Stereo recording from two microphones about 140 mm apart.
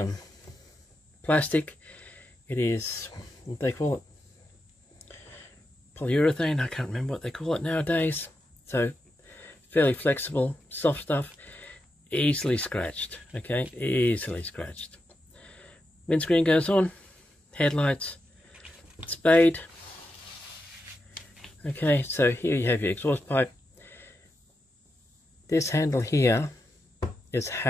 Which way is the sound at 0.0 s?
25° left (ahead or behind).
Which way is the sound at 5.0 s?
15° left (ahead or behind).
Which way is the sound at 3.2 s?
20° left (ahead or behind).